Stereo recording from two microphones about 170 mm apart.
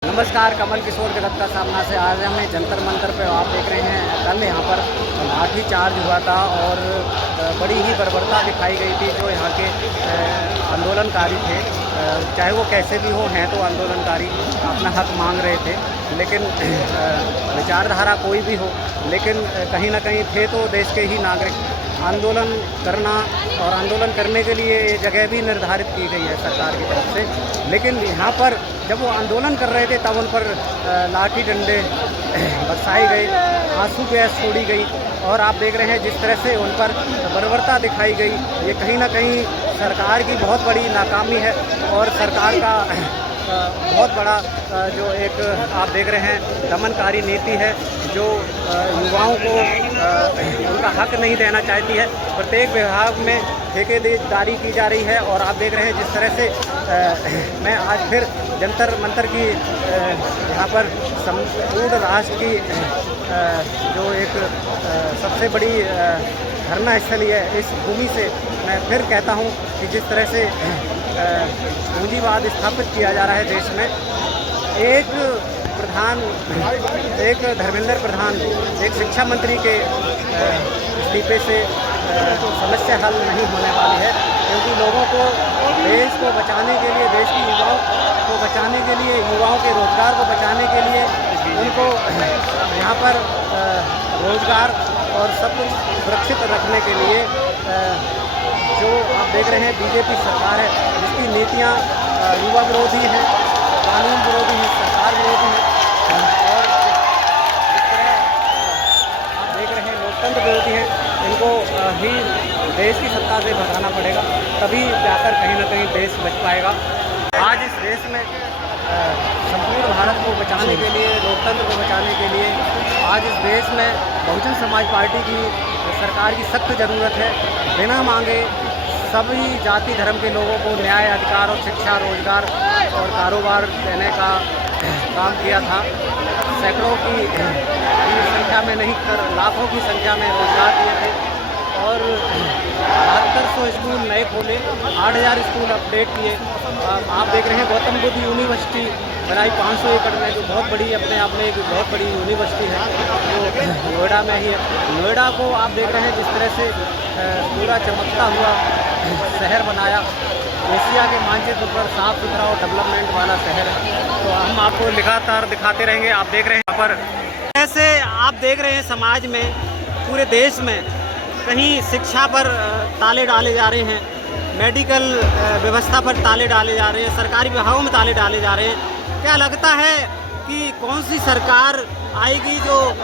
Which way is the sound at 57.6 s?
15° right (ahead or behind).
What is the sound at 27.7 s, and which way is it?
Speech, 15° right (ahead or behind).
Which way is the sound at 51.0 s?
10° right (ahead or behind).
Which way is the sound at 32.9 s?
15° right (ahead or behind).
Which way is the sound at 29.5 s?
15° right (ahead or behind).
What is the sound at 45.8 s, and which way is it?
Speech, 15° right (ahead or behind).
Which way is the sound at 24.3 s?
15° right (ahead or behind).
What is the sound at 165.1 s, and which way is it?
Speech, 15° right (ahead or behind).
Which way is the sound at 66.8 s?
20° right (ahead or behind).